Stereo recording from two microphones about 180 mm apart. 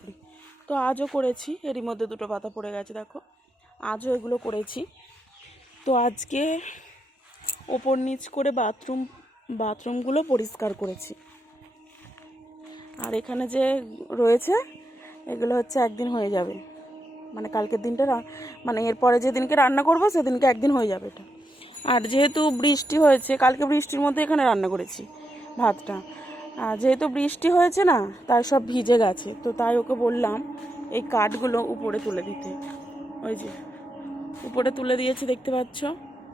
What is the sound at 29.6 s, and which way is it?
A woman's voice, 10° left (ahead or behind).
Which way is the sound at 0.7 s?
10° left (ahead or behind).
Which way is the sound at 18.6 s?
15° left (ahead or behind).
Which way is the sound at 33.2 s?
10° left (ahead or behind).